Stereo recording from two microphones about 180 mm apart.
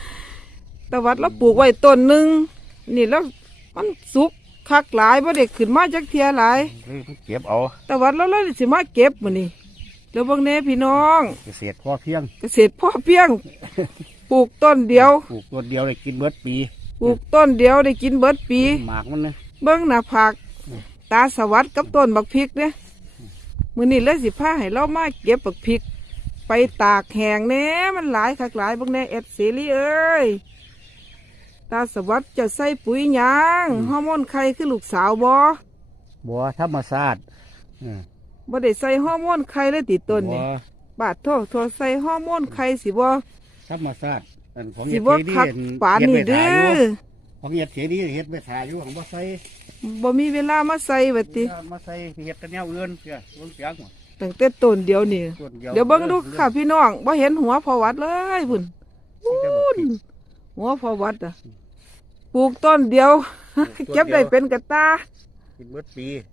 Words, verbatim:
ตะวัดเราปลูกไว้ต้นหนึ่งนี่แล้วมันสุกคักหลายบ่ได้ขึ้นมาจากเทียหลายเก็บเอาตะวัดเราเลยสิมาเก็บมื้อนี้แล้วบางแน่พี่น้องเกษตรพ่อเพียงเกษตรพ่อเพียงปลูกต้นเดียวปลูกต้นเดียวได้กินเบิดปีปลูกต้นเดียวได้กินเบิดปีหมากมันนะเบิ้งหน้าผากตาสวัสดิ์กับต้นบักพริกเนี่ยมื้อนี้เลยสิพาให้เรามาเก็บบักพริกไปตากแห้งแน่มันหลายคักหลายบางแน่เอ็ดเสรีเอ้ยตาสวัสดิ์จะใส่ปุ๋ยหยังฮอร์โมนไข่คือลูกสาวบ่บ่ธรรมชาติบ่ได้ใส่ฮอร์โมนไข่เลยติดต้นนี่บาดโทษโทษใส่ฮอร์โมนไข่สิบ่ธรรมชาติสิบ่คักปานนี่เด้อของเฮ็ดเสรีเฮ็ดไปถ่ายอยู่ของบ่ใส่บ่มีเวลามาใส่บัดติมาใส่เฮ็ดแต่แนวอื่นเด้อเบิ่งเสียงตั้งแต่ต้นเดียวนี่เดี๋ยวเบิ่งดูค่ะพี่น้องบ่เห็นหัวพอวัดเลยพุ่นหัวพอวัดอ่ะปลูกต้นเดียวเก็บได้เป็นกระตากินเบิดปี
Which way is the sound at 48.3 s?
50° right (ahead or behind).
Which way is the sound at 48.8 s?
35° right (ahead or behind).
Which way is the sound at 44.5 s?
65° right (ahead or behind).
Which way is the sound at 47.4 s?
65° right (ahead or behind).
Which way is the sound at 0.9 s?
Centre (ahead or behind).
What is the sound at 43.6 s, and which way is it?
Speech, 55° right (ahead or behind).